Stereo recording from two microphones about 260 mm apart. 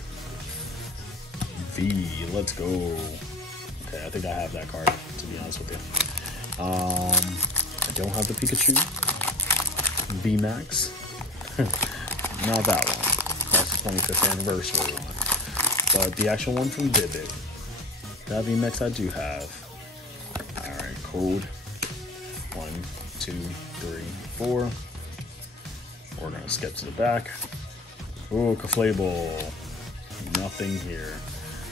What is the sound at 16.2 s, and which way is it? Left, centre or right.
Speech, centre.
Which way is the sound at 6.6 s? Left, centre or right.
Centre.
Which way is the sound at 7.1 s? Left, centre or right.
Centre.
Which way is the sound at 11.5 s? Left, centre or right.
Centre.